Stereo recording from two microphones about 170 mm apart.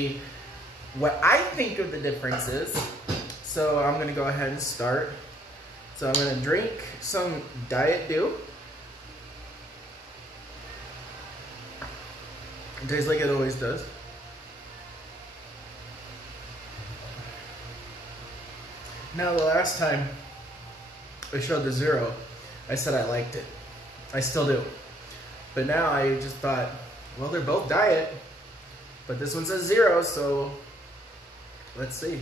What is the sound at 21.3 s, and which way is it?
Speech, 15° left (ahead or behind).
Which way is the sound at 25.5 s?
10° left (ahead or behind).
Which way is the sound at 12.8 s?
15° left (ahead or behind).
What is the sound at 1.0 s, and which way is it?
Speech, 15° left (ahead or behind).